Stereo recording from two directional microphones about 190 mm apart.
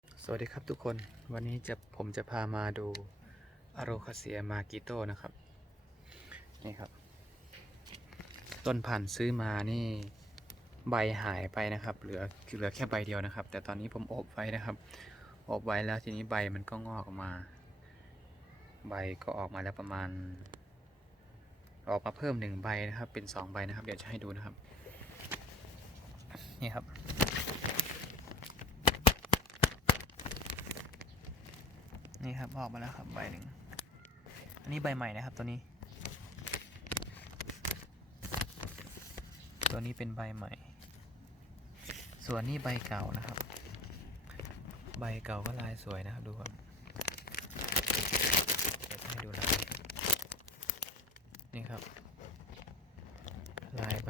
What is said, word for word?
สวัสดีครับทุกคนวันนี้จะผมจะพามาดูอะโรคาเซียมากิโต้นะครับนี่ครับต้นพันธุ์ซื้อมานี่ใบหายไปนะครับเหลือเหลือแค่ใบเดียวนะครับแต่ตอนนี้ผมอบไว้นะครับอบไว้แล้วทีนี้ใบมันก็งอกออกมาใบก็ออกมาแล้วประมาณออกมาเพิ่มหนึ่งใบนะครับเป็นสองใบนะครับเดี๋ยวจะให้ดูนะครับนี่ครับนี่ครับออกมาแล้วครับใบหนึ่งอันนี้ใบใหม่นะครับตัวนี้ตัวนี้เป็นใบใหม่ส่วนนี้ใบเก่านะครับใบเก่าก็ลายสวยนะครับดูครับเดี๋ยวให้ดูลายนี่ครับลายใบ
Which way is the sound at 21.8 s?
5° right (ahead or behind).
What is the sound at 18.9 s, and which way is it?
Speech, centre (ahead or behind).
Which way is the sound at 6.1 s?
5° right (ahead or behind).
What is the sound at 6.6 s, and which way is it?
Speech, 20° right (ahead or behind).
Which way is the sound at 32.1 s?
Centre (ahead or behind).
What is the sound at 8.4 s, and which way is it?
Speech, centre (ahead or behind).